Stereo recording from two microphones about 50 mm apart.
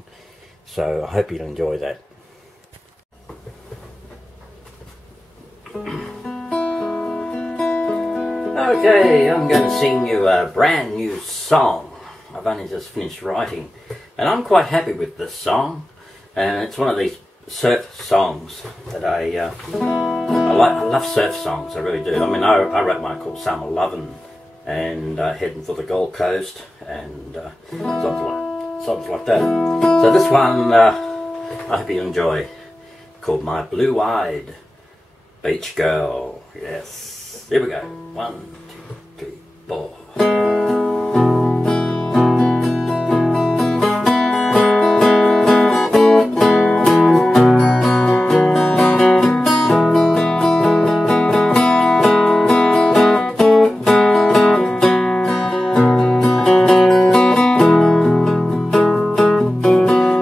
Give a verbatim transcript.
So I hope you'll enjoy that. Okay, I'm going to sing you a brand new song. I've only just finished writing, and I'm quite happy with this song. And it's one of these surf songs that I uh, I like. I love surf songs, I really do. I mean, I, I wrote one called Summer Lovin', and uh, heading for the Gold Coast, and uh, songs like songs like that. So this one, uh, I hope you enjoy, called My Blue-Eyed Beach Girl. Yes, here we go. One, two, three, four.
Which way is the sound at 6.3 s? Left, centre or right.
Centre.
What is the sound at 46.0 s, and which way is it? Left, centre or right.
Music, centre.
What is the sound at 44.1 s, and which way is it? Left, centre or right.
Music, centre.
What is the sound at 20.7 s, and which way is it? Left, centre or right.
Speech, centre.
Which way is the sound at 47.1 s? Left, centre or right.
Centre.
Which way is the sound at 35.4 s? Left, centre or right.
Centre.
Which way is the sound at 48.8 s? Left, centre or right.
Centre.